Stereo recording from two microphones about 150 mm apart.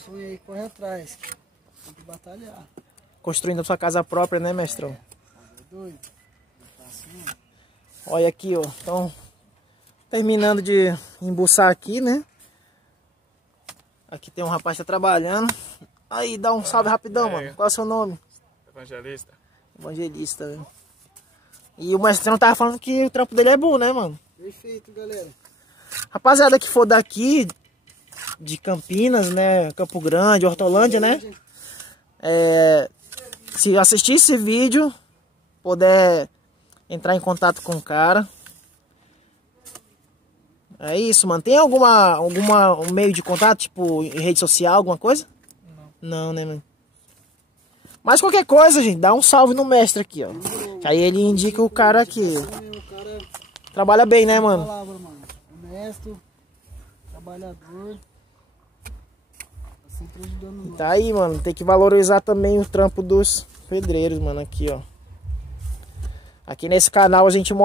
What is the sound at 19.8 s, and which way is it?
Speech, 20° left (ahead or behind).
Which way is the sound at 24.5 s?
90° left.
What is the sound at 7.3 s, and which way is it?
Speech, 55° right (ahead or behind).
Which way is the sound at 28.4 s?
50° left (ahead or behind).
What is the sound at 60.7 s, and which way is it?
Speech, 30° left (ahead or behind).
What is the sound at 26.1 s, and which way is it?
Speech, 25° left (ahead or behind).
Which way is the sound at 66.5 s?
30° left (ahead or behind).